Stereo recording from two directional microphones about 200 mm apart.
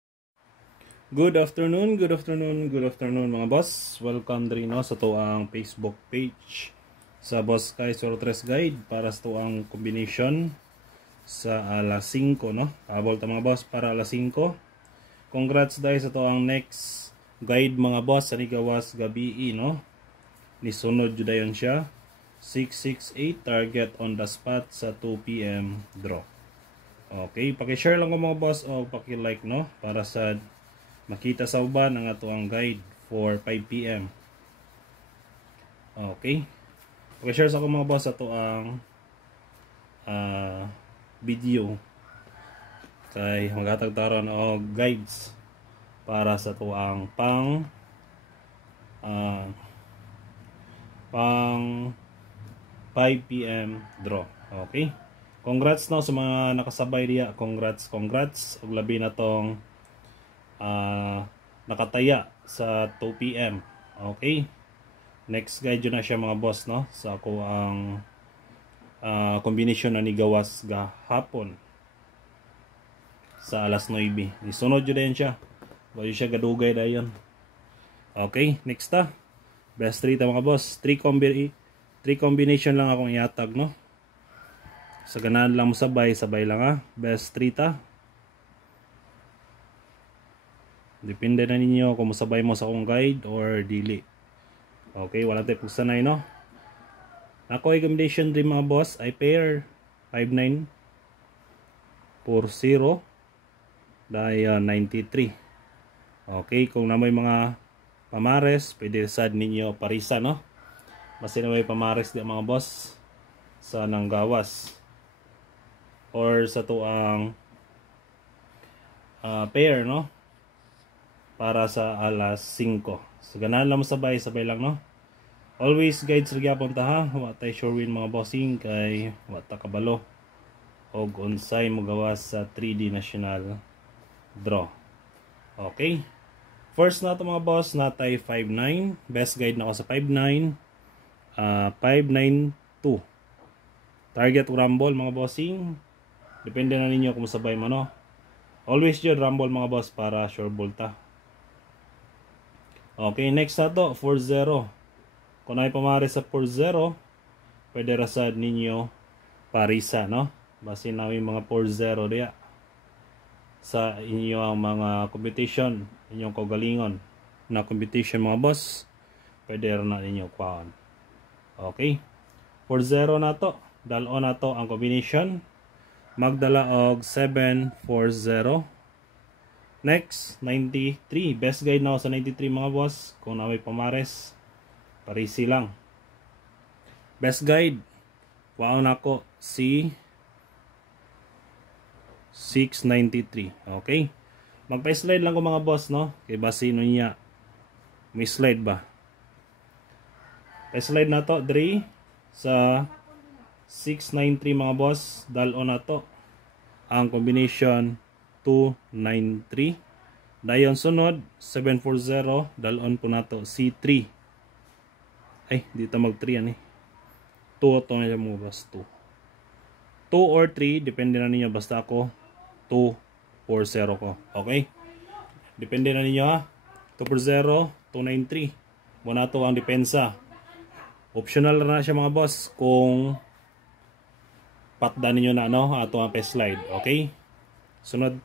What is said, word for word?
Good afternoon, good afternoon, good afternoon mga boss. Welcome din no sa to ang Facebook page sa Boss Kai Sortres Guide para sa to ang combination sa alas singko no. Habol ta mga boss para alas singko. Congrats dahil sa to ang next guide mga boss sa nigawas gabi no. Nisunod jud dayon siya. six six eight target on the spot sa two p m draw. Okay, paki-share lang ko mga boss o paki-like no para sa makita sa uban ang ato ang guide for five p m Okay. Paki-share sa ako mga boss ato ang uh, video kay magatag taron og guides para sa ato ang pang uh, pang five p m draw. Okay. Congrats no sa mga nakasabay diya. Congrats, congrats. Og labi na tong Uh, nakataya sa two p m Okay. Next guide yun na siya mga boss no. Sa ako ang uh, combination na nigawas gahapon sa alas nueve. Isunod yun din siya. Bayo siya gadugay dayon. Okay. Next ta. Best three ta mga boss. three combi three combination lang akong iatag no. Sa ganahan lang mo sabay. Sabay lang ha. Best three ta. Depende na ninyo kung masabay mo sa akong guide or dili. Okay, wala tayo pagsanay no. Ako ay combination din mga boss ay pair five nine four zero dahil ninety-three. Okay, kung na may mga pamares, pwede sad ninyo parisa no. Basta na may pamares di mga boss sa nanggawas or sa tuang uh, pair no. Para sa alas singko. So ganahan lang mo sabay, sabay lang no. Always guides magyapon ta ha. Wa tay sure win mga bossing kay wa ta kabalo. Og unsay mo gawas sa three D national draw. Okay. First na to mga boss natay five nine. Best guide na ako sa five nine. Uh, five nine two. Target rumble mga bossing. Depende na ninyo kung sabay mo no. Always jud rumble mga boss para sure ball ta. Okay, next na to, four zero. Kung ay pamari sa four zero, pwede rasad ninyo parisa, no? Basi namin mga four zero diya sa inyong mga competition, inyong kagalingon na competition mga boss, pwede na ninyo kuhaan. Okay, four zero na to. Dalo na to ang combination. Magdala og seven four zero. Next, ninety-three. Best guide na ako sa ninety-three mga boss. Kung na may pamares, parisi lang. Best guide. Wow na ako si six ninety-three. Okay. Magpa-slide lang ko mga boss no. Kay basino niya. May slide ba? Pa-slide na to. three sa six ninety-three mga boss. Dalo na to. Ang combination two nine three. Dayon sunod seven four zero, dalon po nato C three. Ay, dito mag three ani. two to na mo bas two. two or three depende na ninyo basta ako two four zero ko. Okay? Depende na ninyo ha. two four zero, two nine three. Mo na to ang depensa. Optional na siya mga boss kung patda ninyo na ano ato ang slide. Okay? Sunod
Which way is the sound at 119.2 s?
35° right (ahead or behind).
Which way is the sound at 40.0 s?
45° right (ahead or behind).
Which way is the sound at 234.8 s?
35° right (ahead or behind).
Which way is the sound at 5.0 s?
50° right (ahead or behind).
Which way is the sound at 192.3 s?
55° right (ahead or behind).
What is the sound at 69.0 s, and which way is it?
Speech, 40° right (ahead or behind).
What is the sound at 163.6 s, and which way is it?
Speech, 30° right (ahead or behind).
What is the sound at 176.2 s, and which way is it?
Speech, 50° right (ahead or behind).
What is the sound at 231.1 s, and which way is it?
Speech, 50° right (ahead or behind).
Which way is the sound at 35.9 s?
45° right (ahead or behind).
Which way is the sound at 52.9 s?
35° right (ahead or behind).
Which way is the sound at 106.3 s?
55° right (ahead or behind).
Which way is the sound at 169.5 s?
35° right (ahead or behind).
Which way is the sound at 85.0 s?
50° right (ahead or behind).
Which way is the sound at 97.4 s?
50° right (ahead or behind).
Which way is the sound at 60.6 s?
35° right (ahead or behind).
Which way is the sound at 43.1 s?
45° right (ahead or behind).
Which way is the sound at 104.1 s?
50° right (ahead or behind).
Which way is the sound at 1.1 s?
45° right (ahead or behind).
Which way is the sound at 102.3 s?
50° right (ahead or behind).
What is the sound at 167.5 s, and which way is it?
Speech, 50° right (ahead or behind).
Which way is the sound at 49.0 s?
40° right (ahead or behind).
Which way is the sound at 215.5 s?
55° right (ahead or behind).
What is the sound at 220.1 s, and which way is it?
A man's voice, 55° right (ahead or behind).